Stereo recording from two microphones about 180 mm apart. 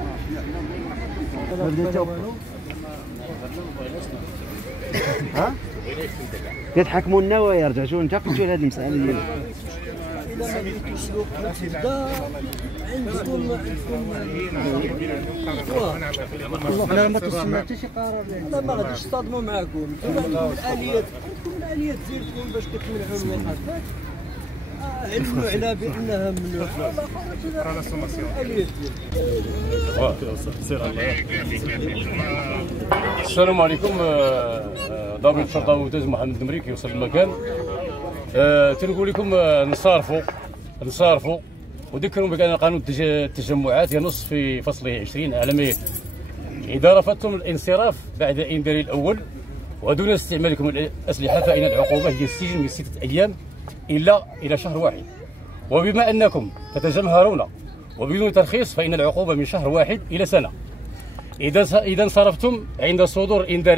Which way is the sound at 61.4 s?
10° left (ahead or behind).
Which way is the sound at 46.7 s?
10° left (ahead or behind).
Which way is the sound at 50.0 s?
10° left (ahead or behind).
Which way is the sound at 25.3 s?
10° right (ahead or behind).